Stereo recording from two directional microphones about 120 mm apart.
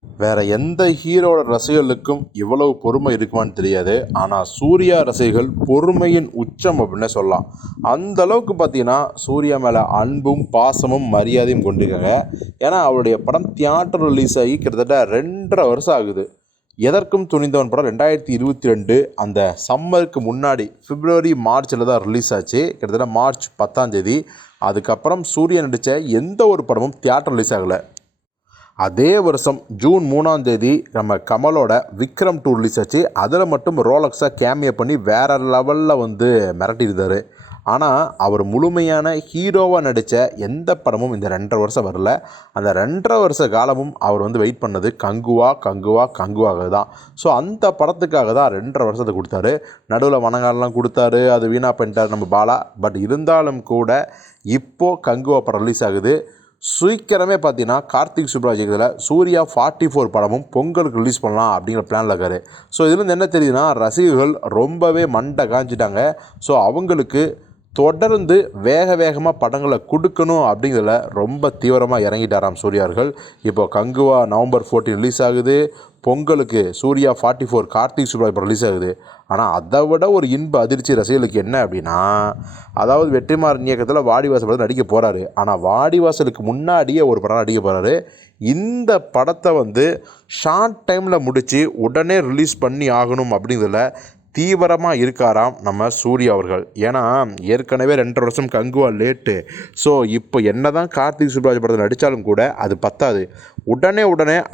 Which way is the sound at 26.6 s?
50° left (ahead or behind).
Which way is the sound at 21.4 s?
40° left (ahead or behind).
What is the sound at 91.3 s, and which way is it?
A man's voice, 20° left (ahead or behind).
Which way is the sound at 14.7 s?
10° left (ahead or behind).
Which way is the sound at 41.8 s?
35° left (ahead or behind).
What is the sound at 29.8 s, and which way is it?
Speech, 45° left (ahead or behind).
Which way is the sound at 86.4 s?
50° left (ahead or behind).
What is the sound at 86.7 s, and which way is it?
Speech, 40° left (ahead or behind).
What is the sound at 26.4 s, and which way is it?
Speech, 65° left (ahead or behind).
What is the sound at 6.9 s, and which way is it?
Speech, 40° left (ahead or behind).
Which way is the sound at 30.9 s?
30° left (ahead or behind).